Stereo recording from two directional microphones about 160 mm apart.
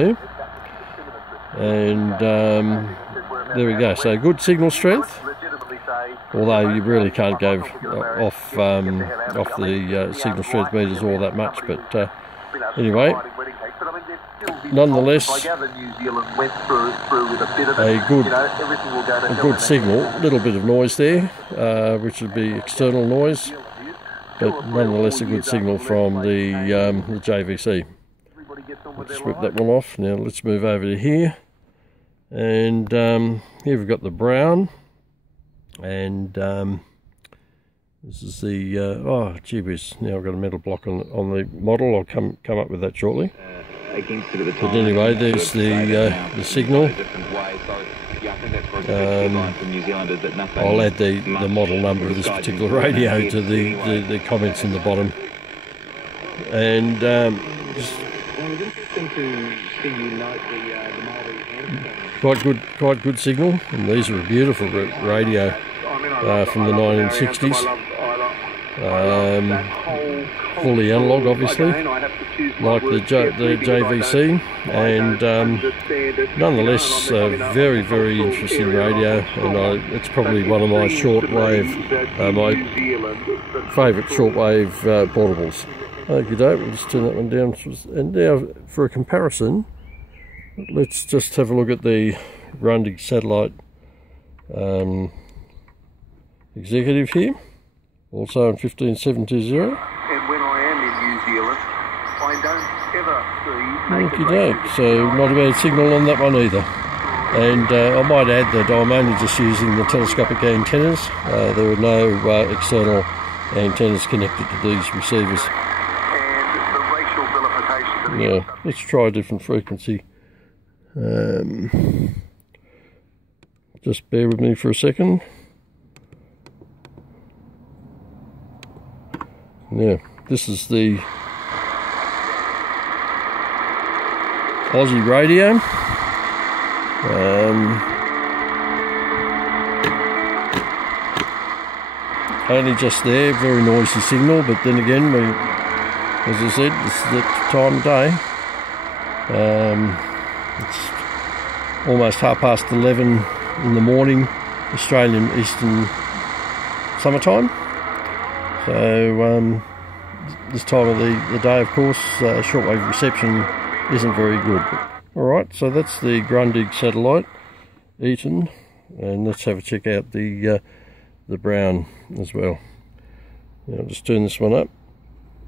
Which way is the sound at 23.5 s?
25° right (ahead or behind).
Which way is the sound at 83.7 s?
10° right (ahead or behind).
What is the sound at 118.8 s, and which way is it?
Speech, 5° left (ahead or behind).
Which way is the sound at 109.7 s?
30° right (ahead or behind).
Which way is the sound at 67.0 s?
40° right (ahead or behind).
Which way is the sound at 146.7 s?
30° right (ahead or behind).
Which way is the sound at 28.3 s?
25° right (ahead or behind).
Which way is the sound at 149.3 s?
5° right (ahead or behind).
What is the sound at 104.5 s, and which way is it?
Speech, 30° right (ahead or behind).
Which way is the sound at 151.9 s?
5° left (ahead or behind).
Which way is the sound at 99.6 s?
30° right (ahead or behind).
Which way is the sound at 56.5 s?
Centre (ahead or behind).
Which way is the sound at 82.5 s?
40° right (ahead or behind).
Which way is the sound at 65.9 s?
25° right (ahead or behind).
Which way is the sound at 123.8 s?
10° left (ahead or behind).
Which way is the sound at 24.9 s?
5° left (ahead or behind).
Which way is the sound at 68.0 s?
25° right (ahead or behind).